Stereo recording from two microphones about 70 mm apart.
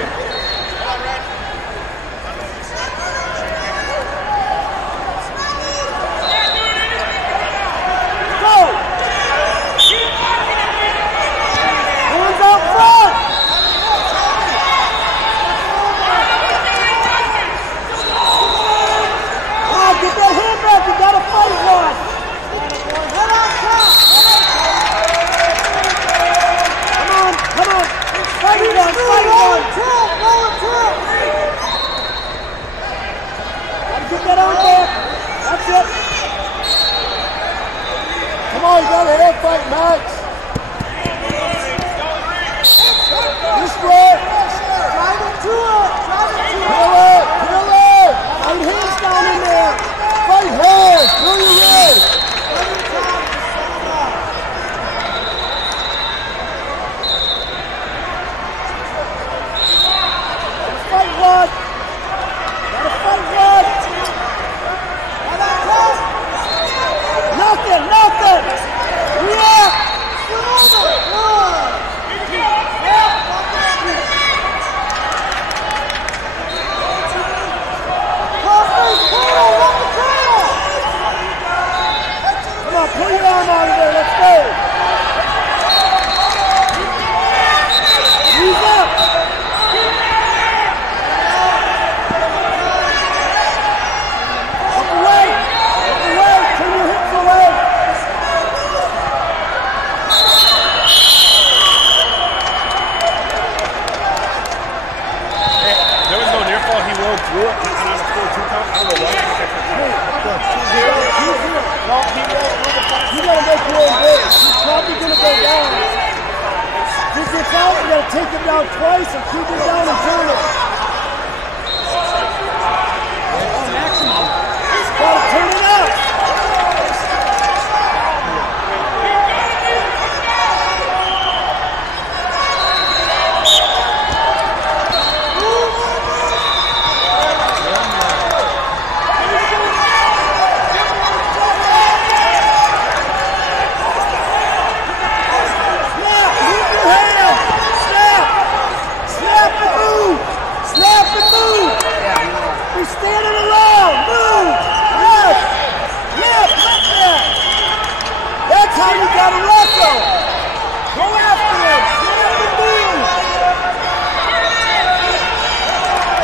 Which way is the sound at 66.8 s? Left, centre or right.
Left.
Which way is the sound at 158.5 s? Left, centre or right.
Left.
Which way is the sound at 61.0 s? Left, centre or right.
Left.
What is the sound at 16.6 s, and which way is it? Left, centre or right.
Run, left.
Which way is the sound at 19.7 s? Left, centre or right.
Left.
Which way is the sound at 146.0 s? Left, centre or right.
Left.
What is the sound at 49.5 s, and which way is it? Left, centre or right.
Run, right.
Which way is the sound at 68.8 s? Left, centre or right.
Left.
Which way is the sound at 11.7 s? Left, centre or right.
Left.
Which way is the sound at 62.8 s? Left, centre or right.
Left.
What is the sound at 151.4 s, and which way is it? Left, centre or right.
Basketball bounce, left.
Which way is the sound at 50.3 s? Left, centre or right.
Left.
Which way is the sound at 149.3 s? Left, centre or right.
Left.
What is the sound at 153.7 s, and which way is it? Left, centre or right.
Basketball bounce, left.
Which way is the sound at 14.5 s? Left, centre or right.
Left.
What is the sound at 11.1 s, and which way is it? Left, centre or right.
Run, left.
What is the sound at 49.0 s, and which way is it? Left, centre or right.
Run, left.